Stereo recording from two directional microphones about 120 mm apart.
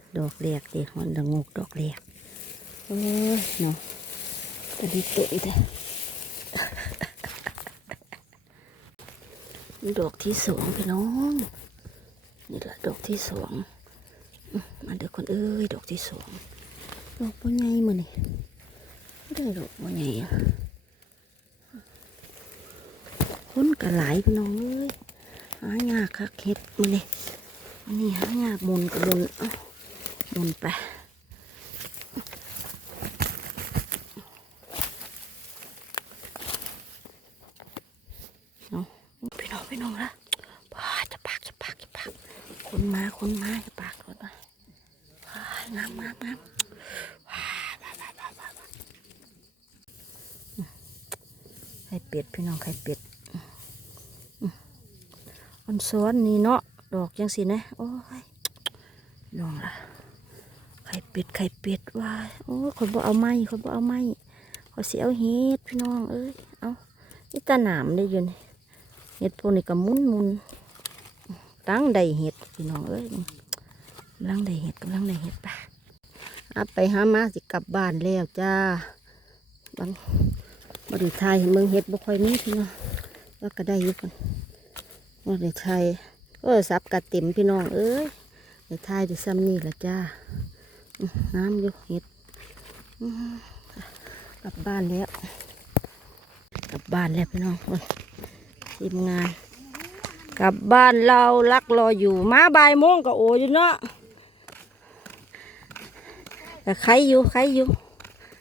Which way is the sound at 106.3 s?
20° left (ahead or behind).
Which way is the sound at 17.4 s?
35° left (ahead or behind).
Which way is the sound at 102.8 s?
65° left (ahead or behind).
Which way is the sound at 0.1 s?
Centre (ahead or behind).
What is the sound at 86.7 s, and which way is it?
Speech, centre (ahead or behind).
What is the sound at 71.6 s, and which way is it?
Speech, centre (ahead or behind).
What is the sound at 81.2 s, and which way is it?
Speech, 15° right (ahead or behind).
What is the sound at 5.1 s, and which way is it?
Speech, 60° left (ahead or behind).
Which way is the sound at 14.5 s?
15° right (ahead or behind).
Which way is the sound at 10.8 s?
30° right (ahead or behind).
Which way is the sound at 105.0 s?
15° left (ahead or behind).